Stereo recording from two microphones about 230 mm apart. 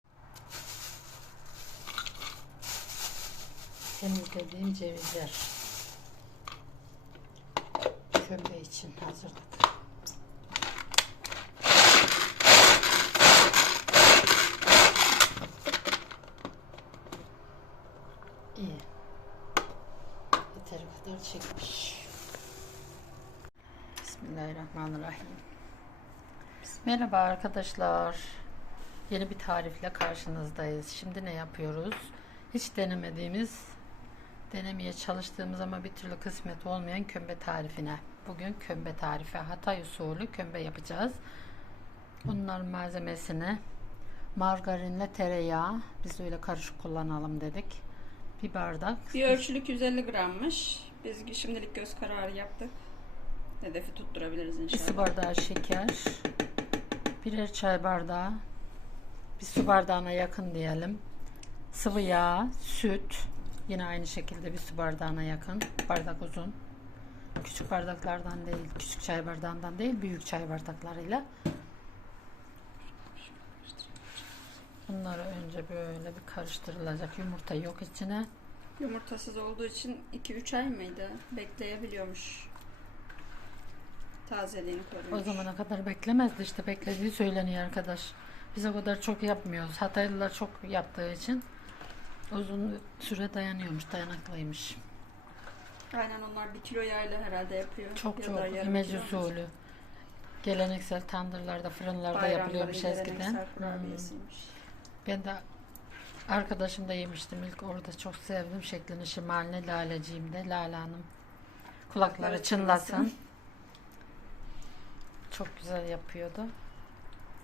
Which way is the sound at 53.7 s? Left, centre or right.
Right.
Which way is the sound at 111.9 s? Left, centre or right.
Centre.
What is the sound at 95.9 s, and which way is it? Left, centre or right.
A woman's voice, right.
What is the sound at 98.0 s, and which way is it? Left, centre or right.
Speech, centre.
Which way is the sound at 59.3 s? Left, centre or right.
Centre.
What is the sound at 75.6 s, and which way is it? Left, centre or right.
A woman's voice, centre.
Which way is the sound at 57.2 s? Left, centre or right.
Centre.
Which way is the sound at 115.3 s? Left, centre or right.
Centre.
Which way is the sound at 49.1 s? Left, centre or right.
Right.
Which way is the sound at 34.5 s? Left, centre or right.
Centre.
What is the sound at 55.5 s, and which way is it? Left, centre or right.
Speech, right.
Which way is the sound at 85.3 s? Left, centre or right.
Centre.